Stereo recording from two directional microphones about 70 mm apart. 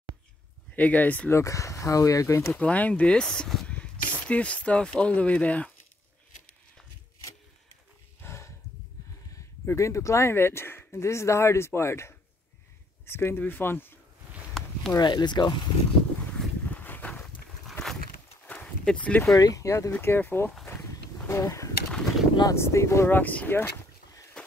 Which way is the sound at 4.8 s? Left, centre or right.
Centre.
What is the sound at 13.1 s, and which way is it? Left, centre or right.
Speech, left.